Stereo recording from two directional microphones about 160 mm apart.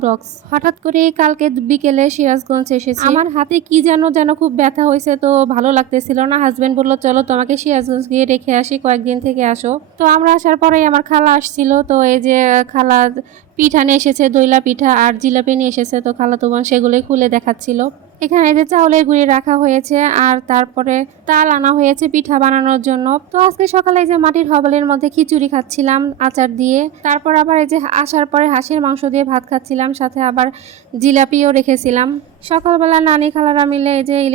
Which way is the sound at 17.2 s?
55° right (ahead or behind).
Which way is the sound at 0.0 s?
50° right (ahead or behind).